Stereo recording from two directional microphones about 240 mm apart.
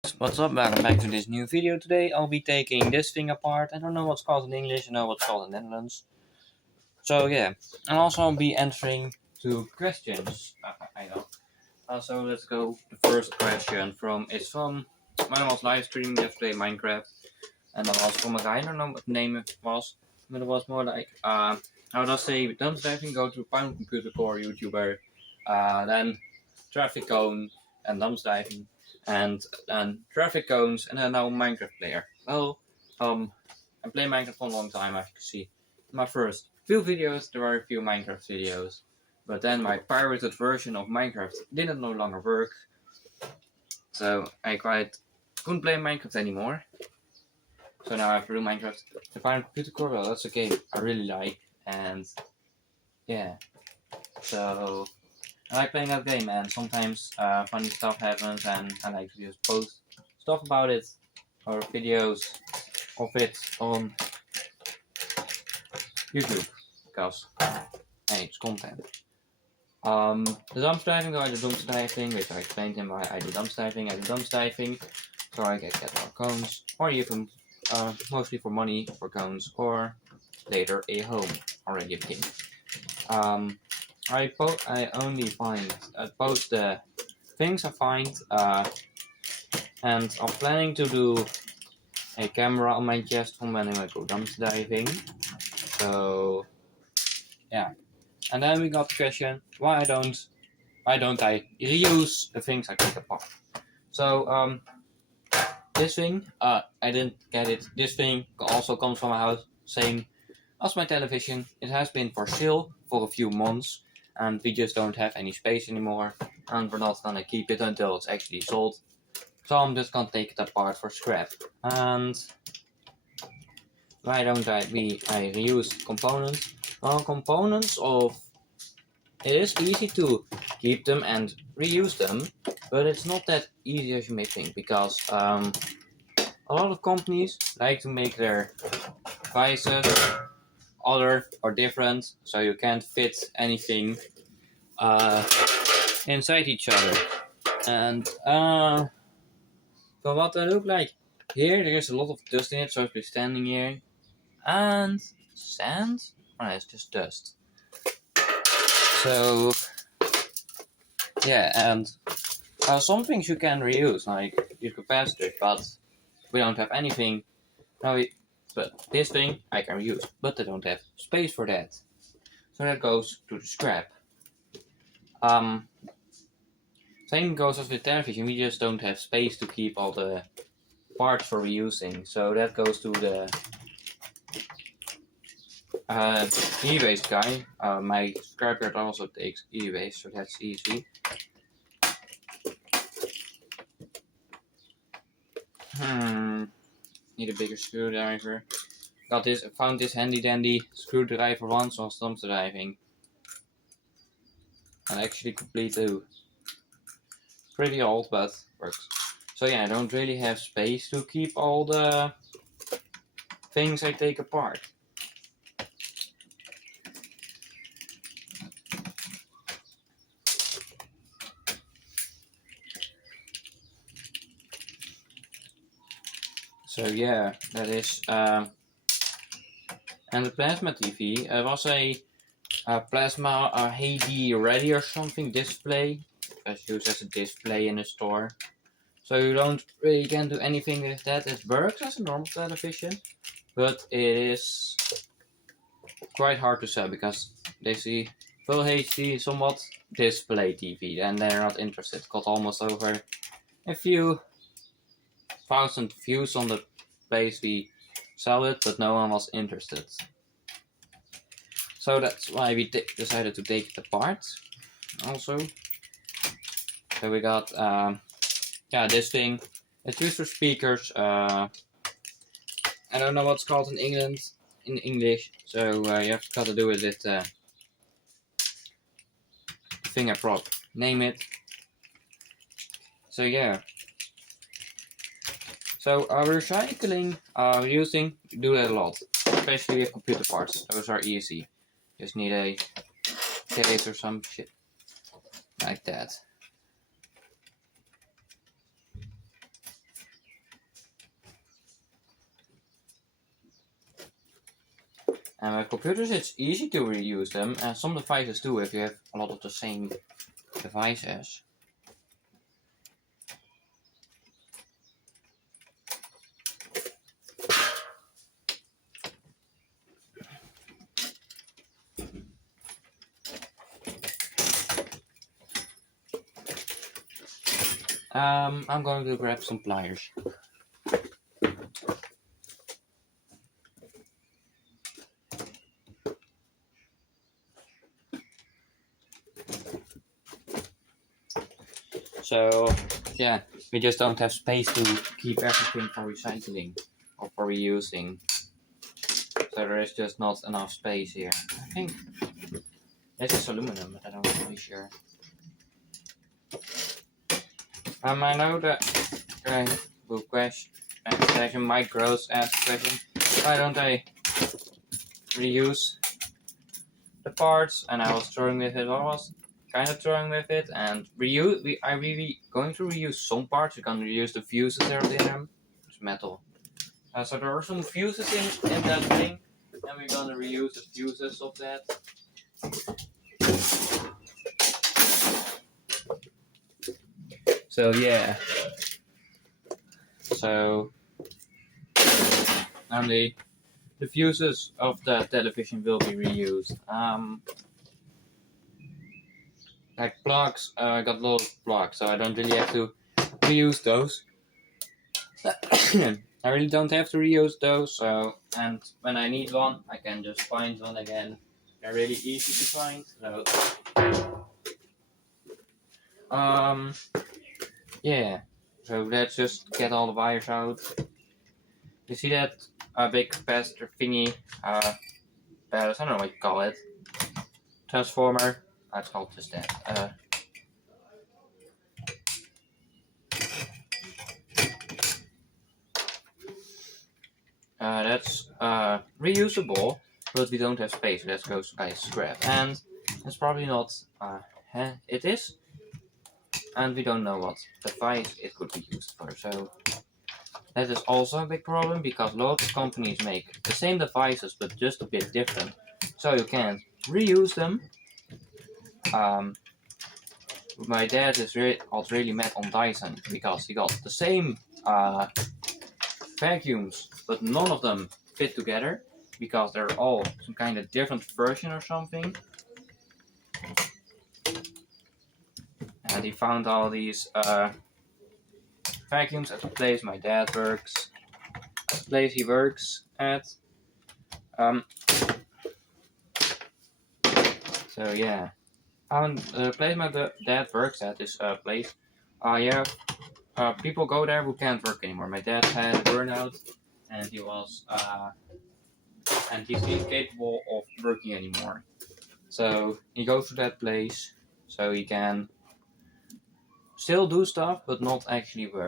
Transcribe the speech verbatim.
What's up? Welcome back to this new video. Today I'll be taking this thing apart. I don't know what's called in English, I know what's called in Netherlands. So yeah, and also I'll be answering two questions. Uh, I know. Uh, so let's go. The first question from is from when I was live streaming yesterday Minecraft, and that was from a guy. I don't know what the name it was, but it was more like uh, I would just say don't traffic go to Pound Computer Core YouTuber, uh, then Traffic Cone and Dumpster Diving. And and traffic cones, and then now Minecraft player. Well, um, I play Minecraft for a long time, as you can see. My first few videos, there are a few Minecraft videos, but then my pirated version of Minecraft didn't no longer work, so I quite couldn't play Minecraft anymore. So now I have to do Minecraft. The Pound Computer Core, well, that's a game I really like, and yeah, so. I like playing that game, and sometimes uh, funny stuff happens, and I like to just post stuff about it, or videos of it on YouTube, because hey, it's content. Um, the dumpster diving, I do dumpster diving, which I explained him why I do dumpster diving. I do dumpster diving, so I get, get more cones, or even uh, mostly for money, for cones, or later a home, already a king. Um, I po I only find uh, post the things I find, uh, and I'm planning to do a camera on my chest from when I go dumpster diving. So yeah, and then we got the question why I don't why don't I reuse the things I take apart. So um, this thing uh, I didn't get it. This thing also comes from my house, same as my television. It has been for sale for a few months. And we just don't have any space anymore, and we're not gonna keep it until it's actually sold. So I'm just gonna take it apart for scrap. And why don't I we I reuse components? Well, components of it is easy to keep them and reuse them, but it's not that easy as you may think, because um, a lot of companies like to make their devices other or different, so you can't fit anything uh, inside each other. And uh, for what they look like here, there is a lot of dust in it, so I'll be standing here. And sand? Oh, it's just dust. So yeah, and uh, some things you can reuse, like your capacitor, but we don't have anything. Now we But this thing I can reuse, but I don't have space for that. So that goes to the scrap. Um, same goes as with television, we just don't have space to keep all the parts for reusing. So that goes to the uh, e-waste guy. Uh, my scrapyard also takes e-waste, so that's easy. Hmm. Need a bigger screwdriver. Got this. Found this handy dandy screwdriver once on dumpster diving, and actually complete too. Pretty old, but works. So yeah, I don't really have space to keep all the things I take apart. So yeah, that is, uh, and the plasma T V, it was a, a plasma uh, H D ready or something display, it's used as a display in the store. So you don't really can do anything with that. It works as a normal television, but it is quite hard to sell because they see full H D, somewhat display T V, and they're not interested. Got almost over a few thousand views on the place we sell it, but no one was interested. So that's why we decided to take it apart also. So we got um, yeah, this thing. It's used for speakers. Uh, I don't know what's called in England in English, so uh, you have got to do with it. Uh, finger prop, name it. So yeah. So our recycling, uh, using, do that a lot, especially with computer parts. Those are easy. Just need a case or some shit like that. And with computers, it's easy to reuse them, and some devices too, if you have a lot of the same devices. Um, I'm going to grab some pliers. So, yeah, we just don't have space to keep everything for recycling or for reusing. So there is just not enough space here. I think this is aluminum, but I don't really sure. Um, I know that uh, will question, question Mike Gross asked the question, why don't I reuse the parts? And I was throwing with it, I was kind of throwing with it, and reuse. We are really going to reuse some parts. We're going to reuse the fuses there in them. It's metal. Uh, so there are some fuses in, in that thing, and we're going to reuse the fuses of that. So yeah, so and the the fuses of the television will be reused. Um, like plugs, uh, I got a lot of plugs, so I don't really have to reuse those. I really don't have to reuse those. So, and when I need one, I can just find one again. They're really easy to find. So, um. Yeah, so let's just get all the wires out. You see that uh, big capacitor thingy, uh, I don't know what you call it, transformer, that's called just that. Uh, uh, that's uh, reusable, but we don't have space, so that goes by scrap. And it's probably not, uh, huh, it is. And we don't know what device it could be used for, so that is also a big problem, because lots of companies make the same devices but just a bit different, so you can't reuse them. Um, my dad is really, got really mad on Dyson because he got the same uh, vacuums, but none of them fit together because they're all some kind of different version or something. And he found all these uh, vacuums at the place my dad works, at the place he works at. Um, so yeah, found the place my dad works at is a uh, place. Uh, yeah, uh, people go there who can't work anymore. My dad had a burnout, and he was, uh, and he's incapable of working anymore. So he goes to that place so he can still do stuff, but not actually work.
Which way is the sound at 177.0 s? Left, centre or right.
Centre.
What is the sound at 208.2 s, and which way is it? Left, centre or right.
Coin, centre.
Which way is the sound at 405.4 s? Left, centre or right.
Right.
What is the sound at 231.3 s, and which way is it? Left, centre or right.
Speech, centre.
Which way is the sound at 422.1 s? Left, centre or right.
Centre.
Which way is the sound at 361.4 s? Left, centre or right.
Centre.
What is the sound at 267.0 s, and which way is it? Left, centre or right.
Speech, centre.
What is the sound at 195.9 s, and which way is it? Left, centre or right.
Speech, centre.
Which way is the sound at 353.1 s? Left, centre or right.
Centre.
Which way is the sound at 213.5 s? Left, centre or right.
Centre.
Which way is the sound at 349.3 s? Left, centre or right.
Centre.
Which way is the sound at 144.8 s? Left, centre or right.
Right.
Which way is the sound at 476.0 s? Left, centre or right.
Centre.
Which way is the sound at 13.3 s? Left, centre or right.
Centre.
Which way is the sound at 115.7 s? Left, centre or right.
Centre.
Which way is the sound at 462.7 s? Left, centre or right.
Centre.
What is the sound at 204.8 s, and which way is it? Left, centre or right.
Speech, centre.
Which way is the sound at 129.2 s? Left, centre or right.
Centre.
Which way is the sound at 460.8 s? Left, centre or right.
Centre.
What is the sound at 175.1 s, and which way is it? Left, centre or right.
Speech, centre.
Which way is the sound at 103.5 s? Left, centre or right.
Centre.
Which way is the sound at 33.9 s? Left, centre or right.
Centre.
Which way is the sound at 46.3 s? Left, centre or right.
Centre.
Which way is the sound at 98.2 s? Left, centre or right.
Right.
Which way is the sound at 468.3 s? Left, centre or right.
Centre.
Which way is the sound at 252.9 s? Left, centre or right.
Centre.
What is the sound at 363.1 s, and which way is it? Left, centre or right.
Coin, centre.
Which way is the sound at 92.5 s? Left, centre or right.
Centre.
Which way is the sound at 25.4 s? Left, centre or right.
Centre.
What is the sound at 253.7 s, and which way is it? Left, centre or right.
Speech, centre.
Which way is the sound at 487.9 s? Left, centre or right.
Centre.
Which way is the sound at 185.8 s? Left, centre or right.
Centre.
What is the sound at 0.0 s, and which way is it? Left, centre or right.
Speech, centre.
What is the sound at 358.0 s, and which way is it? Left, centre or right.
Speech, centre.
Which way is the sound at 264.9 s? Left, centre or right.
Right.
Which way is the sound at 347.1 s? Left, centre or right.
Centre.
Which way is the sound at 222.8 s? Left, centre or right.
Centre.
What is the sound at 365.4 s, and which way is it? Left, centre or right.
Speech, centre.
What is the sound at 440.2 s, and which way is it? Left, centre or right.
Speech, centre.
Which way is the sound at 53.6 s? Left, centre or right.
Centre.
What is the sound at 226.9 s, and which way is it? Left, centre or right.
Coin, centre.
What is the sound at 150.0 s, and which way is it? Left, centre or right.
Speech, centre.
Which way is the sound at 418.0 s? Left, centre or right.
Centre.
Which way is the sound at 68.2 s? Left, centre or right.
Centre.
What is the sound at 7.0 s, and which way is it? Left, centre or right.
Speech, centre.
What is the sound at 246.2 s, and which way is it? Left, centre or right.
Speech, right.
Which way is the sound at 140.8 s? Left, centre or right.
Centre.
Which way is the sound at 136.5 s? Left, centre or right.
Centre.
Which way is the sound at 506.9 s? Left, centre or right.
Centre.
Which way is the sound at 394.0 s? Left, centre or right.
Centre.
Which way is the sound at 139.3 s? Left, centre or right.
Centre.